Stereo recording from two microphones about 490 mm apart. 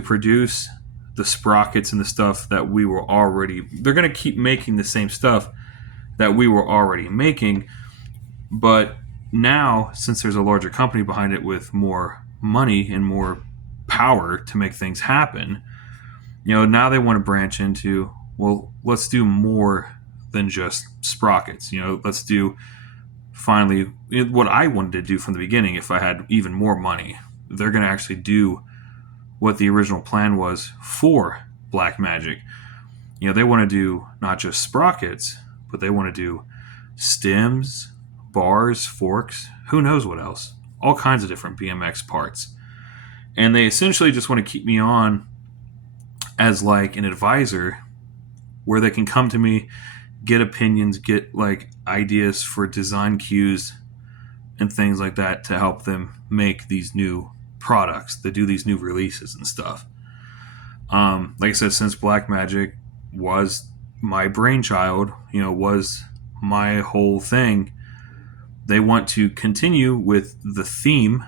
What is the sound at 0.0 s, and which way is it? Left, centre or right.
Speech, left.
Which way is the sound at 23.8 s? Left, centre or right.
Left.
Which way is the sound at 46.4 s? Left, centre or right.
Left.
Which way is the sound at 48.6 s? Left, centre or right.
Left.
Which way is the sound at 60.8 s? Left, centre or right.
Left.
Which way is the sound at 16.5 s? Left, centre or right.
Left.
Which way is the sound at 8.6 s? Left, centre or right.
Left.